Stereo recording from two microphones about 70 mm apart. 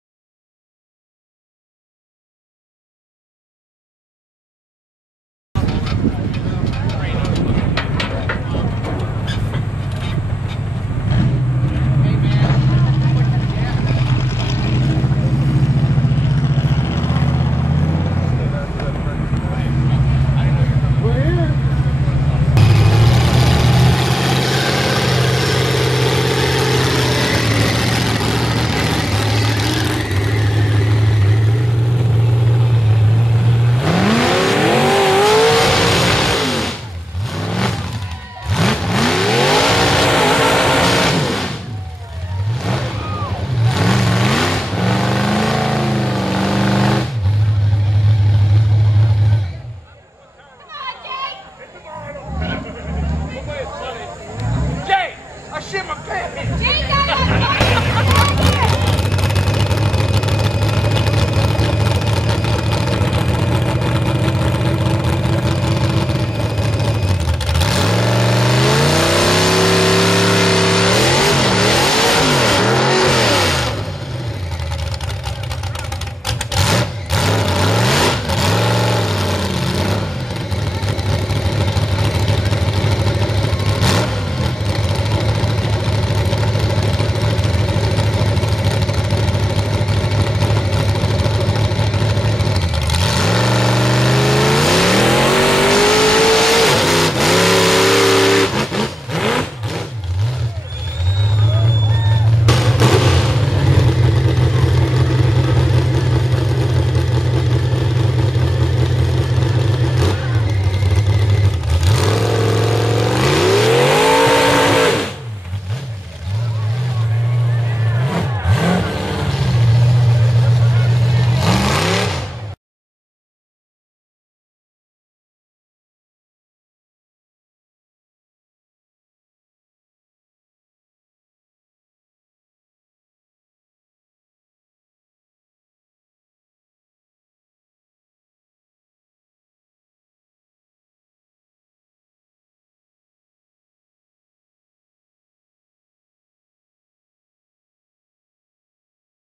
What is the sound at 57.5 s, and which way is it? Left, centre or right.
Vehicle, centre.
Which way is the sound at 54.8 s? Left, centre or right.
Centre.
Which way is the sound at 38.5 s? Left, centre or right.
Centre.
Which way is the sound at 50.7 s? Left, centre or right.
Right.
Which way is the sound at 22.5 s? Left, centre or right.
Centre.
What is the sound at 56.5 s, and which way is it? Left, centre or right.
Music, right.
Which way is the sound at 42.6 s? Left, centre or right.
Centre.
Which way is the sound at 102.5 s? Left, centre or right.
Centre.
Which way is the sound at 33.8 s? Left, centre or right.
Centre.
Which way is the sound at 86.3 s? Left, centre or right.
Centre.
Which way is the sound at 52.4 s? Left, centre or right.
Right.